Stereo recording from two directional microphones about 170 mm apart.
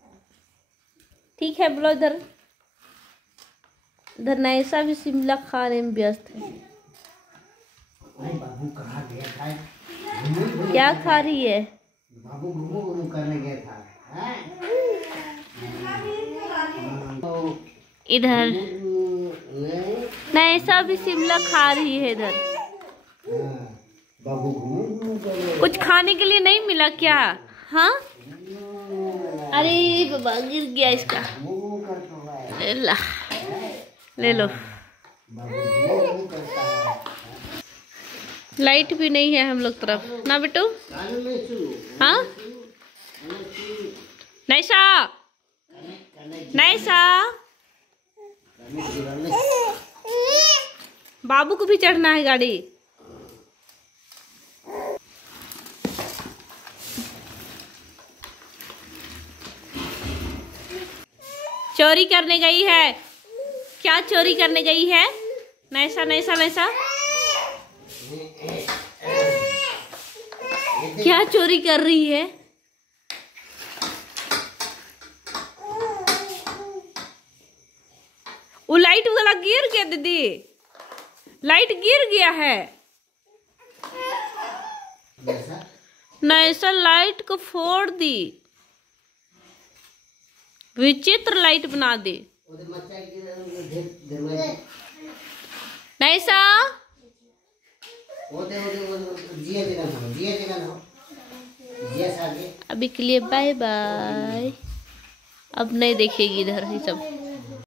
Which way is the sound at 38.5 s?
5° right (ahead or behind).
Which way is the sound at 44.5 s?
Centre (ahead or behind).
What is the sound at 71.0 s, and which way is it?
A woman's voice, 5° left (ahead or behind).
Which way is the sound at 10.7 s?
10° right (ahead or behind).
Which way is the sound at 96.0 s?
Centre (ahead or behind).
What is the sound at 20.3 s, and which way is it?
A woman's voice, 5° right (ahead or behind).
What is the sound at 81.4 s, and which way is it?
A woman's voice, 5° right (ahead or behind).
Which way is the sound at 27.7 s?
30° right (ahead or behind).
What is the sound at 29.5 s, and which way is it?
A woman's voice, 35° right (ahead or behind).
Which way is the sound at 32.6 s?
25° right (ahead or behind).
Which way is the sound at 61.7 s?
Centre (ahead or behind).